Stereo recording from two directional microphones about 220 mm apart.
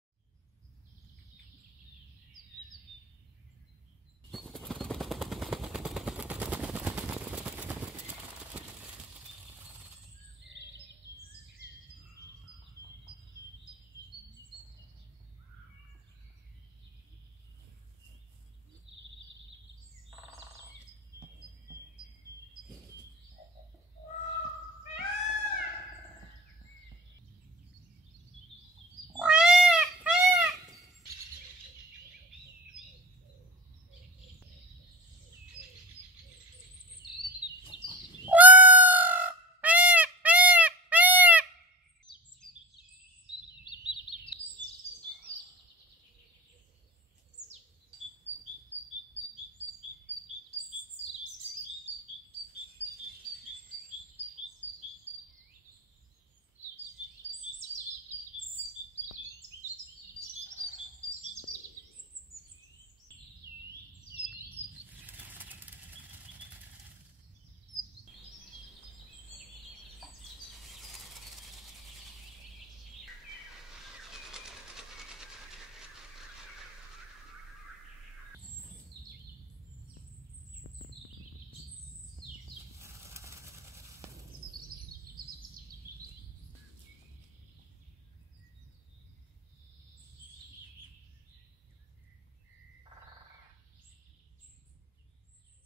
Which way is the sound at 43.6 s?
20° left (ahead or behind).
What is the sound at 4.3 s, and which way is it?
Machine gun, centre (ahead or behind).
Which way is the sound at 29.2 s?
5° right (ahead or behind).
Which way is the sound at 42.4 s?
Centre (ahead or behind).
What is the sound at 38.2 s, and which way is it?
Bird, 5° right (ahead or behind).